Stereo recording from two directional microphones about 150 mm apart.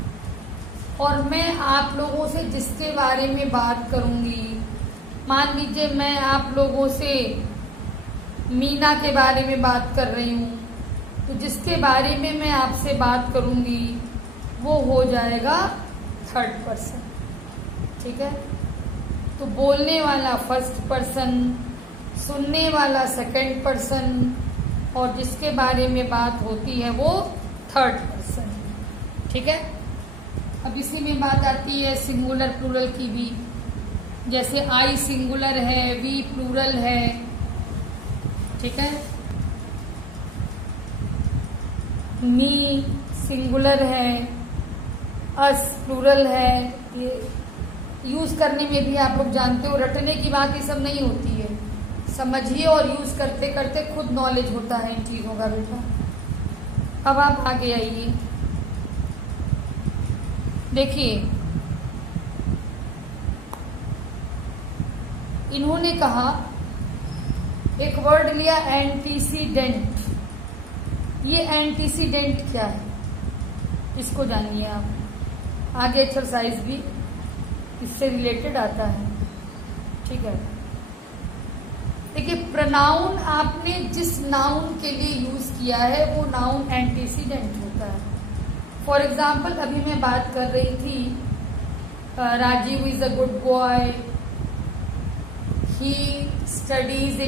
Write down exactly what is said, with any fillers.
और मैं आप लोगों से जिसके बारे में बात करूंगी, मान लीजिए मैं आप लोगों से मीना के बारे में बात कर रही हूँ, तो जिसके बारे में मैं आपसे बात करूंगी वो हो जाएगा थर्ड पर्सन। ठीक है, तो बोलने वाला फर्स्ट पर्सन, सुनने वाला सेकंड पर्सन, और जिसके बारे में बात होती है वो थर्ड पर्सन। ठीक है, अब इसी में बात आती है सिंगुलर प्लूरल की भी। जैसे आई सिंगुलर है, वी प्लूरल है। ठीक है, मी सिंगुलर है, अस प्लूरल है। ये यूज करने में भी आप लोग जानते हो, रटने की बात ये सब नहीं होती है, समझिए और यूज करते करते खुद नॉलेज होता है इन चीजों का बेटा। अब आप आगे आइए, देखिए इन्होंने कहा, एक वर्ड लिया एंटीसीडेंट। ये एंटीसीडेंट क्या है इसको जानिए आप, आगे एक्सरसाइज भी इससे रिलेटेड आता है। ठीक है, देखिए प्रोनाउन आपने जिस नाउन के लिए यूज किया है वो नाउन एंटीसीडेंट होता है। फॉर एग्जाम्पल अभी मैं बात कर रही थी, Rajiv is a good boy, he studies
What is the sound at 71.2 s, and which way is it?
A woman's voice, 15° right (ahead or behind).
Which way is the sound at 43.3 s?
15° right (ahead or behind).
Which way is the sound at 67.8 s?
20° right (ahead or behind).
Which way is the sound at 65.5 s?
25° right (ahead or behind).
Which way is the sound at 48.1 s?
20° right (ahead or behind).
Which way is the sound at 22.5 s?
20° right (ahead or behind).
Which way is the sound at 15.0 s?
15° right (ahead or behind).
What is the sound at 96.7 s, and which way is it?
A woman's voice, 15° right (ahead or behind).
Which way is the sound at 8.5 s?
10° right (ahead or behind).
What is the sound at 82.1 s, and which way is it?
A woman's voice, centre (ahead or behind).